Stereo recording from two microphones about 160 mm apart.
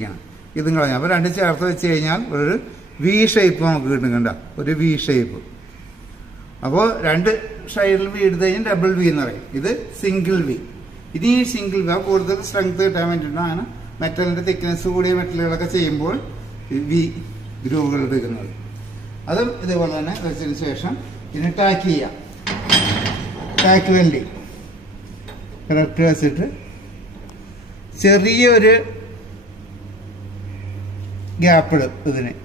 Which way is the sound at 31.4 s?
60° left (ahead or behind).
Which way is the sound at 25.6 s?
60° left (ahead or behind).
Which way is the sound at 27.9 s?
90° left.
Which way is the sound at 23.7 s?
55° left (ahead or behind).